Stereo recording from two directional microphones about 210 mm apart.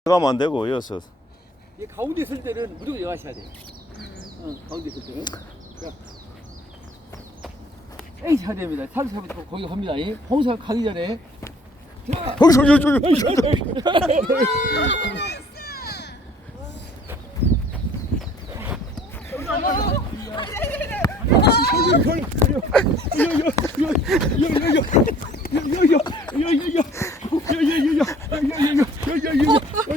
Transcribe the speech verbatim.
들어가면 안 되고 이어서. 이 가운데 설 때는 무조건 여가셔야 돼. 응, 가운데 설 때는. 에이 잘 됩니다. 사람이 거기 갑니다. 홍사 가기 전에. 거기서 저기 저기.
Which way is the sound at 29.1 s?
40° right (ahead or behind).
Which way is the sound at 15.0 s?
55° left (ahead or behind).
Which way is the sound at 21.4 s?
50° left (ahead or behind).